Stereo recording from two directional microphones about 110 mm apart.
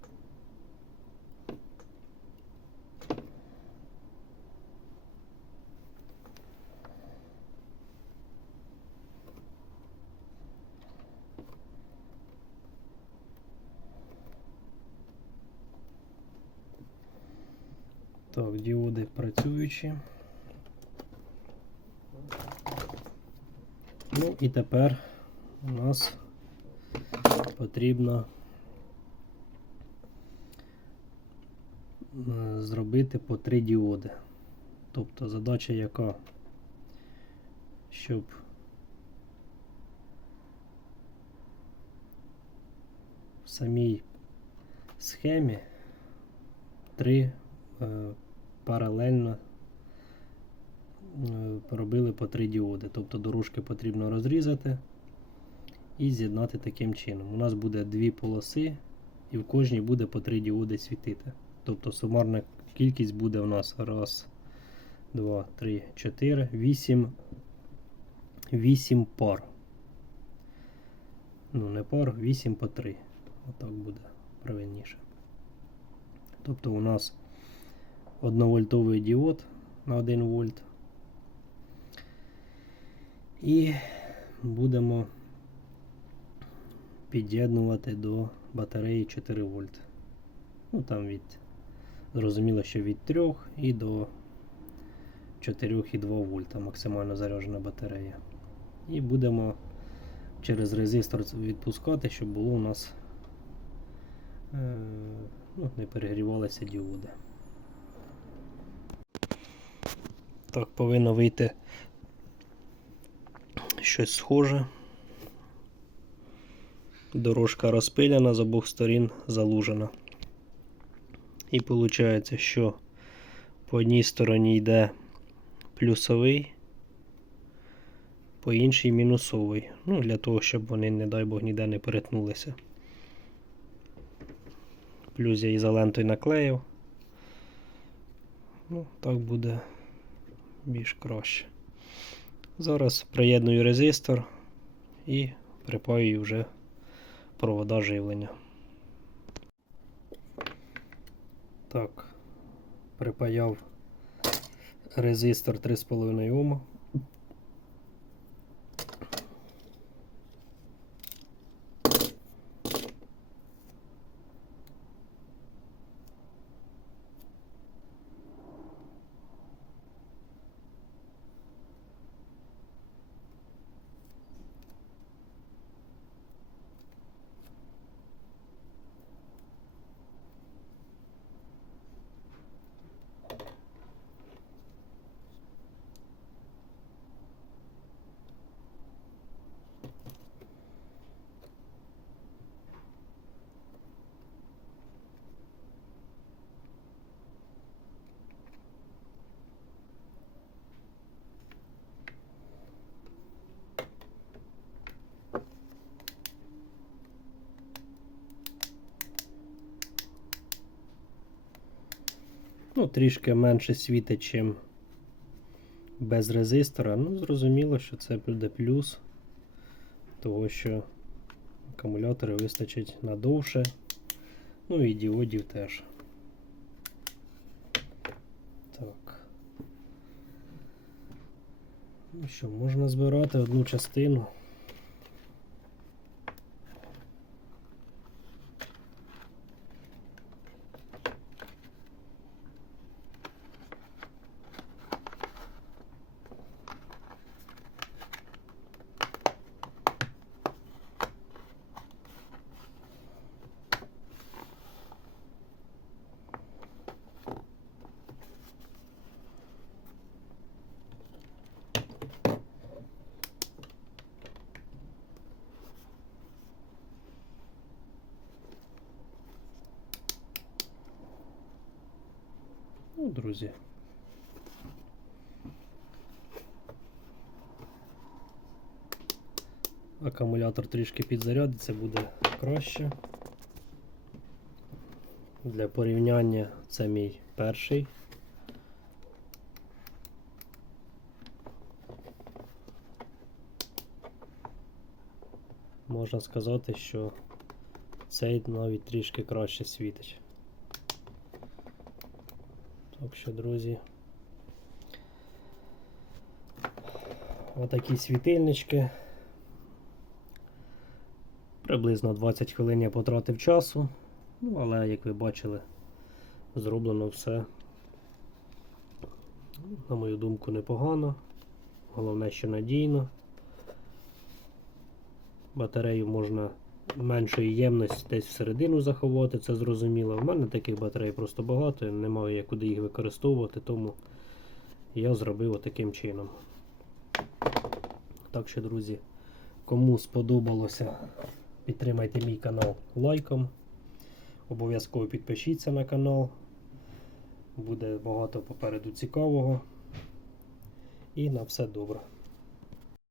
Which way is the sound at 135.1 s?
20° left (ahead or behind).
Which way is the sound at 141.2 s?
40° left (ahead or behind).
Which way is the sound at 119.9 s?
30° left (ahead or behind).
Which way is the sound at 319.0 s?
90° left.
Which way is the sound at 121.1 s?
15° left (ahead or behind).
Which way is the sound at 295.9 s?
90° left.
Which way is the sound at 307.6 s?
90° left.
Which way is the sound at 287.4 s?
90° left.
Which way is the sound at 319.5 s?
70° left (ahead or behind).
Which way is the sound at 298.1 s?
90° left.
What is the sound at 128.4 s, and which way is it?
Speech, 35° left (ahead or behind).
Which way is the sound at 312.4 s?
90° left.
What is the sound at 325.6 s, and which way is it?
Speech, 70° left (ahead or behind).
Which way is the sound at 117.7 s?
15° left (ahead or behind).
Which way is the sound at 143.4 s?
20° left (ahead or behind).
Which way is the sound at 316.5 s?
70° left (ahead or behind).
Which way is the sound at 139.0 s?
30° left (ahead or behind).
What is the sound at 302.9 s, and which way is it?
Speech, 80° left.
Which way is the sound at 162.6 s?
15° right (ahead or behind).